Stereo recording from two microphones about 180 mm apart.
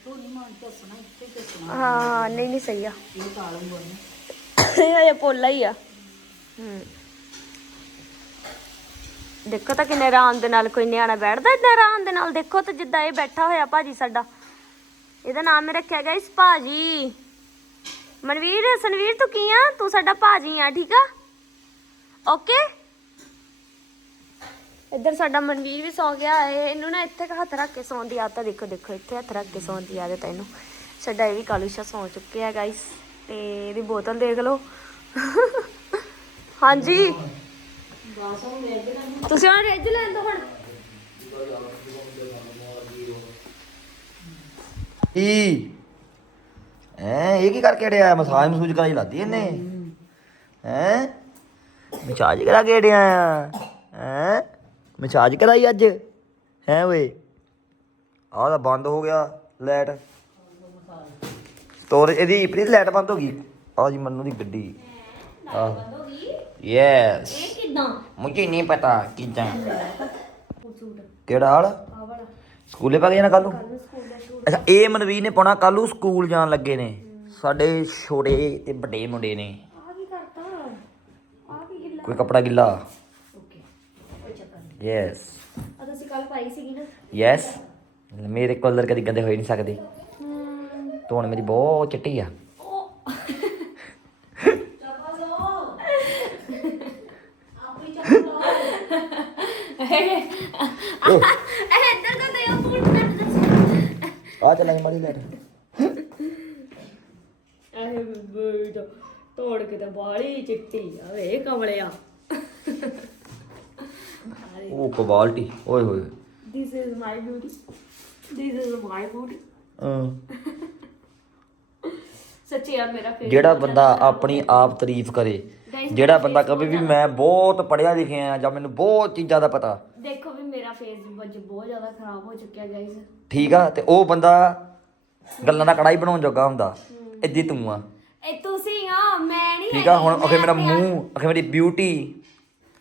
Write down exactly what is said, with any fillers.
ਹਾਂ ਨਹੀਂ ਨਹੀਂ ਸਹੀ ਆ ਇਹ ਪੋਲਾ ਹੀ ਆ। ਹਮ ਦੇਖੋ ਤਾਂ ਕਿੰਨੇ ਆਰਾਮ ਦੇ ਨਾਲ ਕੋਈ ਨਿਆਣਾ ਬੈਠਦਾ ਏਦਾਂ ਆਰਾਮ ਦੇ ਨਾਲ। ਦੇਖੋ ਤਾਂ ਜਿੱਦਾਂ ਇਹ ਬੈਠਾ ਹੋਇਆ ਭਾਜੀ ਸਾਡਾ, ਇਹਦਾ ਨਾਮ ਮੈਂ ਰੱਖਿਆ ਗਿਆ ਇਸ ਭਾਜੀ। ਮਨਵੀਰ ਸਨਵੀਰ ਤੂੰ ਕੀ ਆ, ਤੂੰ ਸਾਡਾ ਭਾਜੀ ਆ, ਠੀਕ ਆ ਓਕੇ। ਇੱਧਰ ਸਾਡਾ ਮਨਵੀਰ ਵੀ ਸੌਂ ਗਿਆ ਹੈ। ਇਹਨੂੰ ਨਾ ਇੱਥੇ ਹੱਥ ਰੱਖ ਕੇ ਸੌਣ ਦੀ ਆਦਤ ਆ। ਦੇਖੋ ਦੇਖੋ ਇੱਥੇ ਹੱਥ ਰੱਖ ਕੇ ਸੌਣ ਦੀ ਆਦਤ ਇਹਨੂੰ। ਸਾਡਾ ਇਹ ਵੀ ਕਾਲੂਸ਼ਾ ਸੌਂ ਚੁੱਕੇ ਆ ਗਾਈਸ। ਤੇ ਇਹਦੀ ਬੋਤਲ ਦੇਖ ਲਓ। ਹਾਂਜੀ ਤੁਸੀਂ ਹੁਣ ਰਿੱਝ ਲੈਣ ਦੋ ਹੁਣ। ਈ ਐ ਇਹ ਕੀ ਕਰਕੇ ਅੜਿਆ? ਮਸਾਜ ਮਸੂਜ ਕਰਾਈ ਲਾਦੀ ਇਹਨੇ ਹੈ। ਮਸਾਜ ਕਰਾ ਕੇ ਅੜਿਆ ਹੈ। ਮਸਾਜ ਕਰਾਈ ਅੱਜ ਹੈ ਓਏ। ਆਹ ਤਾਂ ਬੰਦ ਹੋ ਗਿਆ ਲਾਈਟ ਤੋਰ। ਇਹਦੀ ਪ੍ਰੀਤ ਲਾਈਟ ਬੰਦ ਹੋ ਗਈ। ਆ ਜੀ ਮੰਨੂ ਦੀ ਗੱਡੀ ਆਹ ਯੈਸ। ਇਹ ਕਿਦਾਂ ਮੁਝੇ ਨਹੀਂ ਪਤਾ ਕਿਦਾਂ। ਕਿਹੜਾ ਹਾਲ ਸਕੂਲੇ ਪਾ ਕੇ ਜਾਣਾ ਕੱਲ ਨੂੰ? ਅੱਛਾ ਇਹ ਮਨਵੀਰ ਨੇ ਪਾਉਣਾ ਕੱਲ ਨੂੰ ਸਕੂਲ ਜਾਣ ਲੱਗੇ ਨੇ ਸਾਡੇ ਛੋਟੇ ਤੇ ਵੱਡੇ ਮੁੰਡੇ ਨੇ। ਕੋਈ ਕੱਪੜਾ ਗਿੱਲਾ ਯੈਸ। ਅਸੀਂ ਕੱਲ ਪਾਈ ਸੀਗੀ ਨਾ ਯੈਸ। ਮੇਰੇ ਕਲਰ ਕਦੀ ਗੰਦੇ ਹੋਏ ਨਹੀਂ ਸਕਦੇ। ਧੋਣ ਮੇਰੀ ਬਹੁਤ ਚਿੱਟੀ ਆ। ਆ ਚੱਲ ਮਾੜੀ ਲੈਟ ਤੋੜ ਕੇ ਤਾਂ ਬਾਲੀ ਚਿੱਟੀ ਆ ਵੇ ਕਮਲਿਆ। ਉਹ ਕੁਆਲਿਟੀ ਓਏ ਹੋਏ। This is my beauty. This is my beauty. ਸੱਚੀ ਯਾਰ ਮੇਰਾ ਫੇਵਰਟ। ਜਿਹੜਾ ਬੰਦਾ ਆਪਣੀ ਆਪ ਤਾਰੀਫ ਕਰੇ, ਜਿਹੜਾ ਬੰਦਾ ਕਹੇ ਵੀ ਮੈਂ ਬਹੁਤ ਪੜ੍ਹਿਆ ਲਿਖਿਆ ਜਾਂ ਮੈਨੂੰ ਬਹੁਤ ਚੀਜ਼ਾਂ ਦਾ ਪਤਾ। ਦੇਖੋ ਵੀ ਮੇਰਾ ਫੇਸ ਵਿੱਚ ਬਹੁਤ ਜ਼ਿਆਦਾ ਖਰਾਬ ਹੋ ਚੁੱਕਿਆ ਗਾਇਸ, ਠੀਕ ਆ। ਤੇ ਉਹ ਬੰਦਾ ਗੱਲਾਂ ਦਾ ਕੜਾਈ ਬਣਾਉਣ ਜੋਗਾ ਹੁੰਦਾ। ਇੱਦੀ ਤੂੰ ਆ, ਇਹ ਤੁਸੀਂ ਆ, ਮੈਂ ਨਹੀਂ। ਠੀਕ ਆ ਹੁਣ ਅਖੇ ਮੇਰਾ ਮੂੰਹ, ਅਖੇ ਮੇਰੀ ਬਿਊਟੀ,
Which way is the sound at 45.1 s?
Centre (ahead or behind).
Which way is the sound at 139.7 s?
10° left (ahead or behind).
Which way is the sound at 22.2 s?
20° left (ahead or behind).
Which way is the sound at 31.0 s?
15° left (ahead or behind).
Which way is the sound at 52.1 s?
5° left (ahead or behind).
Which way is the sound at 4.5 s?
35° left (ahead or behind).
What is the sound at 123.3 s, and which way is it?
A man's voice, centre (ahead or behind).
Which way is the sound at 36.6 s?
15° left (ahead or behind).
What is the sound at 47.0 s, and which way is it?
Speech, centre (ahead or behind).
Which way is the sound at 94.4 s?
5° left (ahead or behind).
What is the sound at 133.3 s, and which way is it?
A man's voice, centre (ahead or behind).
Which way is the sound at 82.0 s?
10° left (ahead or behind).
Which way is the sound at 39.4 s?
60° left (ahead or behind).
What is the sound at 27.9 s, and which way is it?
Speech, 5° left (ahead or behind).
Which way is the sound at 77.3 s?
20° left (ahead or behind).